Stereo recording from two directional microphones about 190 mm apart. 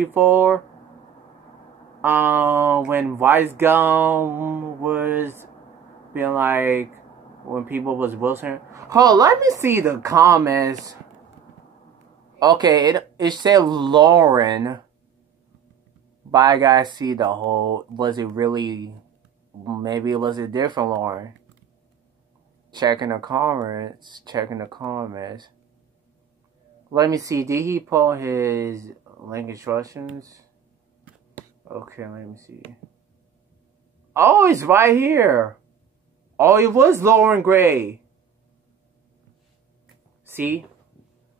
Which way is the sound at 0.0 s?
10° right (ahead or behind).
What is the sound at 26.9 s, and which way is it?
Speech, 20° right (ahead or behind).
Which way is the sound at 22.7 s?
20° right (ahead or behind).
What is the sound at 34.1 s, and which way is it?
Speech, 15° right (ahead or behind).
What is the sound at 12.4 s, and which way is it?
Speech, 20° right (ahead or behind).